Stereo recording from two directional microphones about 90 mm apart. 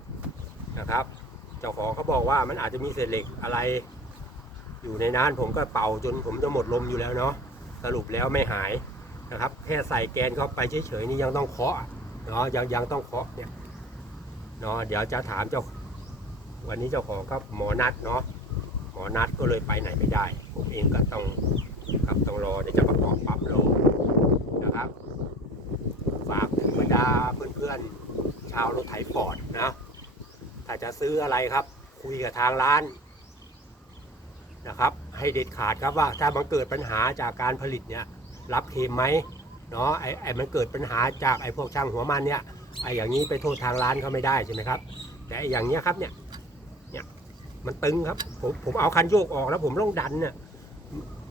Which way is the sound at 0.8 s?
30° left (ahead or behind).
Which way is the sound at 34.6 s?
35° left (ahead or behind).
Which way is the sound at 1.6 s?
30° left (ahead or behind).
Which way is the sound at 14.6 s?
30° left (ahead or behind).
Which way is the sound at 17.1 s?
30° left (ahead or behind).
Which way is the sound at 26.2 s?
35° left (ahead or behind).